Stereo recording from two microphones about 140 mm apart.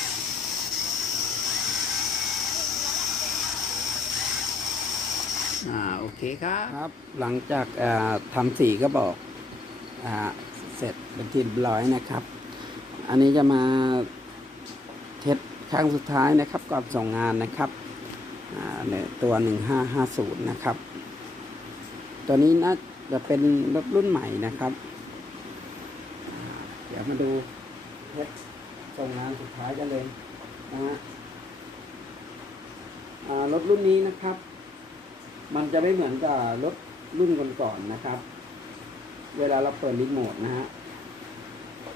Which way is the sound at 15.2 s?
30° right (ahead or behind).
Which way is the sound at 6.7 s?
10° right (ahead or behind).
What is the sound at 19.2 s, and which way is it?
Speech, 15° right (ahead or behind).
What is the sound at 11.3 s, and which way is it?
Speech, 25° right (ahead or behind).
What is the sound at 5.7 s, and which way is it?
Speech, 65° left (ahead or behind).